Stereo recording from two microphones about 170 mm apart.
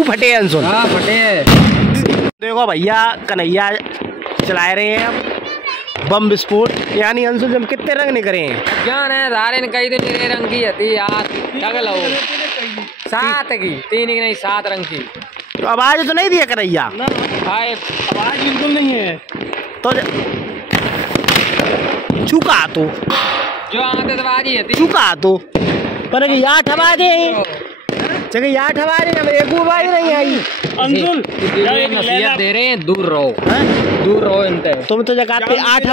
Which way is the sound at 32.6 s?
30° left (ahead or behind).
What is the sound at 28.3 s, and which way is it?
Speech, 10° right (ahead or behind).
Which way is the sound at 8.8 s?
20° left (ahead or behind).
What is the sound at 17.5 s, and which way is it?
Speech, 35° left (ahead or behind).